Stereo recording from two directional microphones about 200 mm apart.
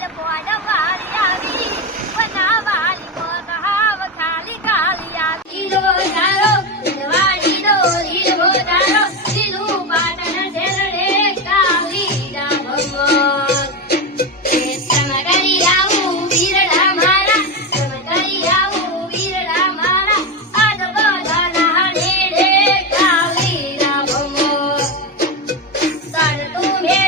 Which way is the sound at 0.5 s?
10° left (ahead or behind).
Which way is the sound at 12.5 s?
55° left (ahead or behind).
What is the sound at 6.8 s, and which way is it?
Music, 55° left (ahead or behind).